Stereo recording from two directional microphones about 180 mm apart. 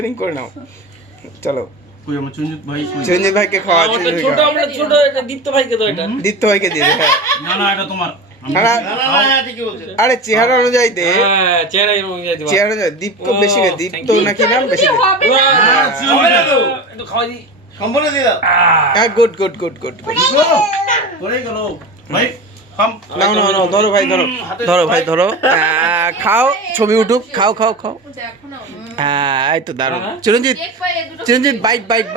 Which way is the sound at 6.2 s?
15° left (ahead or behind).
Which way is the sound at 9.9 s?
15° left (ahead or behind).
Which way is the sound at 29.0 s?
25° right (ahead or behind).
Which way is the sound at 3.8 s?
35° left (ahead or behind).